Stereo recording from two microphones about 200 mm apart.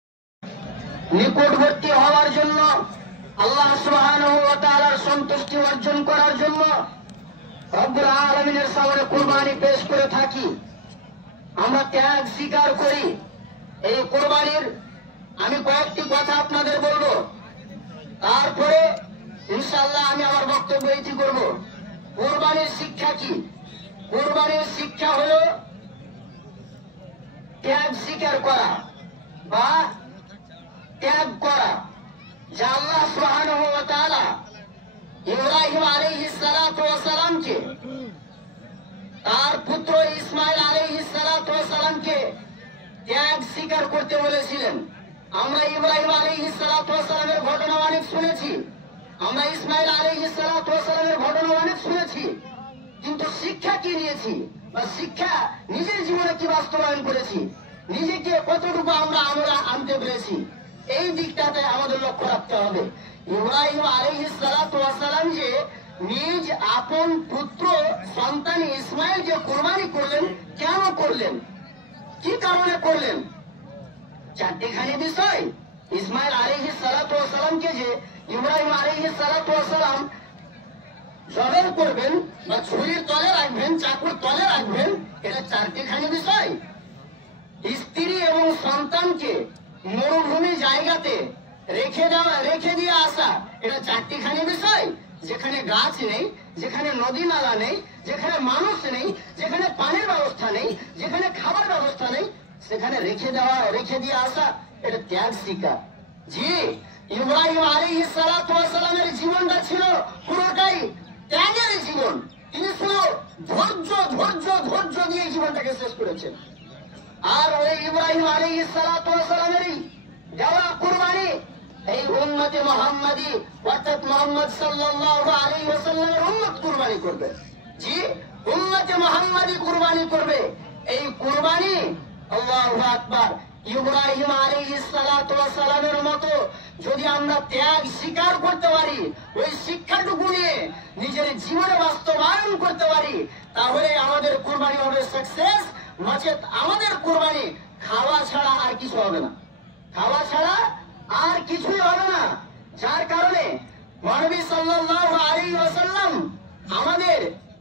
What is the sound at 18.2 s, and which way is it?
A man's voice, 60° right (ahead or behind).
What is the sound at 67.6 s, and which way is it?
A woman's voice, 55° right (ahead or behind).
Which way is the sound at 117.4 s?
55° right (ahead or behind).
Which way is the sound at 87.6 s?
55° right (ahead or behind).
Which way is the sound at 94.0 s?
55° right (ahead or behind).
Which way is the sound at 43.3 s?
55° right (ahead or behind).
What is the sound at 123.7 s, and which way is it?
Music, 55° right (ahead or behind).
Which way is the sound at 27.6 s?
55° right (ahead or behind).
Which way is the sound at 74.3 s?
55° right (ahead or behind).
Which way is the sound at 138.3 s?
55° right (ahead or behind).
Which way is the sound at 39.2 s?
60° right (ahead or behind).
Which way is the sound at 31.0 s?
55° right (ahead or behind).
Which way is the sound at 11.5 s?
55° right (ahead or behind).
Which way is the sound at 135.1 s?
55° right (ahead or behind).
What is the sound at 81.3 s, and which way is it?
A man's voice, 55° right (ahead or behind).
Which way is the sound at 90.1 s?
55° right (ahead or behind).